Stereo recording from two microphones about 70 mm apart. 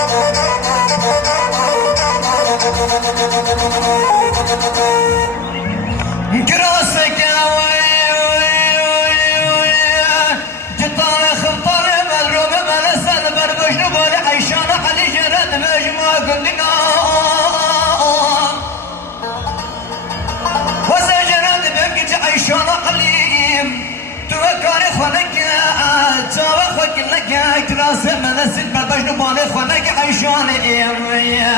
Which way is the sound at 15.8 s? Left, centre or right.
Left.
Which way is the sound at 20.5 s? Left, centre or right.
Left.